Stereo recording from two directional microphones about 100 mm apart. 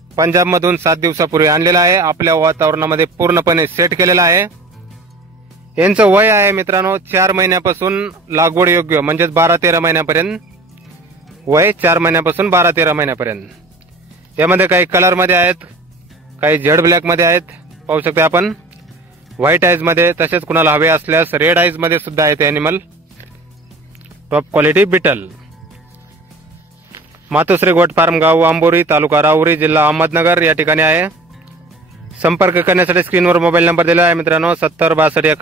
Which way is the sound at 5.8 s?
15° right (ahead or behind).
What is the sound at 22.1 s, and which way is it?
Speech, 30° right (ahead or behind).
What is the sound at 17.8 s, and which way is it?
Speech, 20° right (ahead or behind).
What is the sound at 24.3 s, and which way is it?
Speech, 15° right (ahead or behind).